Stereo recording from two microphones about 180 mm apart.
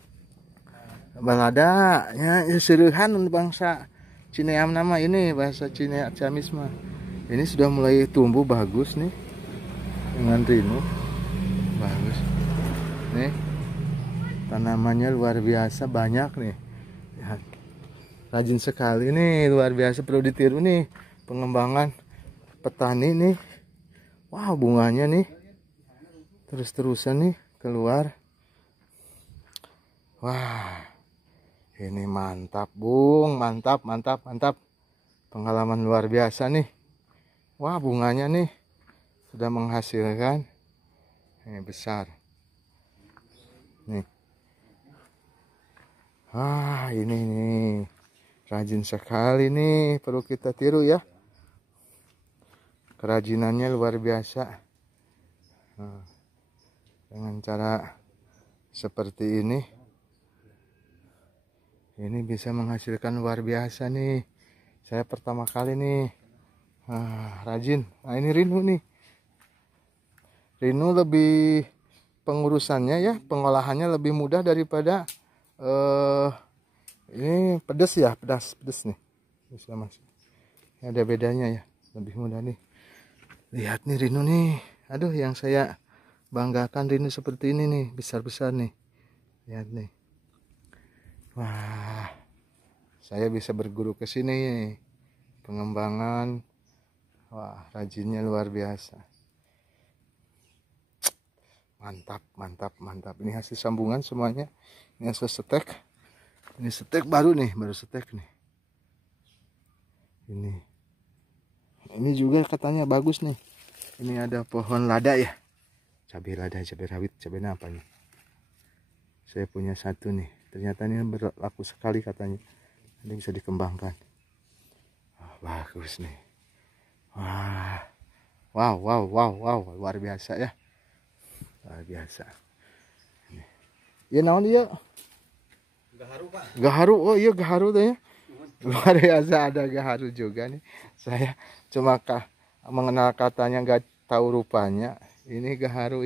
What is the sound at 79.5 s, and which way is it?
Speech, 10° left (ahead or behind).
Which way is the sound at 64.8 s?
10° left (ahead or behind).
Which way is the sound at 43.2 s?
5° left (ahead or behind).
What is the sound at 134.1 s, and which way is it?
Speech, 25° left (ahead or behind).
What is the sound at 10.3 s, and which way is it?
Speech, 15° left (ahead or behind).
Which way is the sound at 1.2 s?
10° left (ahead or behind).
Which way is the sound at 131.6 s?
5° left (ahead or behind).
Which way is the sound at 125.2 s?
5° left (ahead or behind).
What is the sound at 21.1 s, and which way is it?
Speech, 5° left (ahead or behind).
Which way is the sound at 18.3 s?
30° left (ahead or behind).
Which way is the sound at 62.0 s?
5° left (ahead or behind).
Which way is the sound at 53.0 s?
10° left (ahead or behind).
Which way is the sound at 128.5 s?
Centre (ahead or behind).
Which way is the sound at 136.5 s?
Centre (ahead or behind).